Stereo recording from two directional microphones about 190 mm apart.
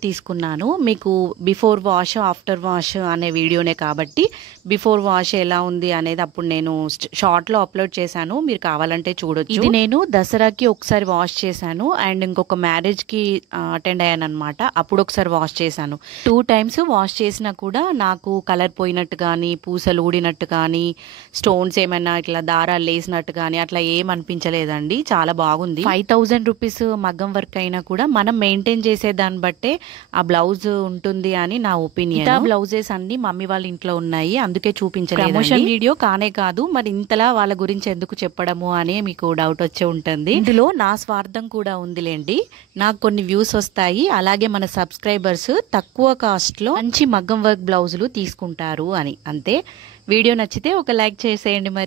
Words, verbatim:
తీసుకున్నాను. మీకు before wash after wash అనే వీడియోనే కాబట్టి బిఫోర్ వాష్ ఎలా ఉంది అనేది అప్పుడు నేను షార్ట్లో అప్లోడ్ చేశాను, మీరు కావాలంటే చూడొచ్చు. ఇది నేను దసరాకి ఒకసారి వాష్ చేశాను అండ్ ఇంకొక మ్యారేజ్కి అటెండ్ అయ్యాను అనమాట, అప్పుడు ఒకసారి వాష్ చేశాను. టూ టైమ్స్ వాష్ చేసినా కూడా నాకు కలర్ పోయినట్టు కానీ, పూసలు ఊడినట్టు కానీ, స్టోన్స్ ఏమైనా ఇట్లా దారాలు లేసినట్టు కానీ అట్లా ఏమనిపించలేదండి. చాలా బాగుంది. ఫైవ్ థౌజండ్ రూపీస్ మగ్గం వర్క్ అయినా కూడా మనం మెయింటైన్ చేసే దాన్ని బట్టే ఆ బ్లౌజ్ ఉంటుంది అని నా ఒపీనియన్. ఆ బ్లౌజెస్ అన్ని మమ్మీ వాళ్ళ ఇంట్లో ఉన్నాయి, అందుకే చూపించలేదు. ప్రమోషన్ వీడియో కానే కాదు, మరి ఇంతలా వాళ్ళ గురించి ఎందుకు చెప్పడము అని మీకు డౌట్ వచ్చే ఉంటుంది. ఇందులో నా స్వార్థం కూడా ఉందిలేండి. నాకు కొన్ని వ్యూస్ వస్తాయి, అలాగే మన సబ్స్క్రైబర్స్ తక్కువ కాస్ట్ లో మంచి మగ్గం వర్క్ బ్లౌజులు తీసుకుంటారు అని. అంతే. వీడియో నచ్చితే ఒక లైక్ చేసేయండి. మరి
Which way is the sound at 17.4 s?
30° right (ahead or behind).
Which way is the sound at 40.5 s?
45° right (ahead or behind).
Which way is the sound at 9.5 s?
35° right (ahead or behind).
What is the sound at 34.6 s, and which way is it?
A woman's voice, 25° right (ahead or behind).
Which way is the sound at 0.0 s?
25° right (ahead or behind).